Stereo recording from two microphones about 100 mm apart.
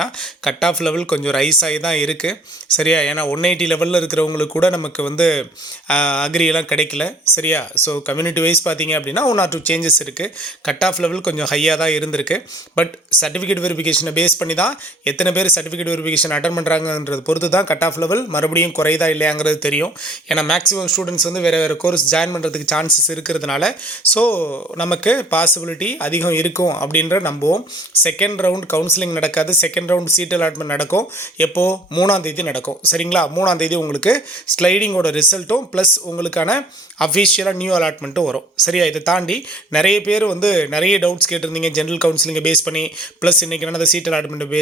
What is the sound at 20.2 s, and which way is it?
Speech, 5° left (ahead or behind).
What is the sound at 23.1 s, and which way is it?
Speech, 10° left (ahead or behind).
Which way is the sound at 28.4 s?
20° left (ahead or behind).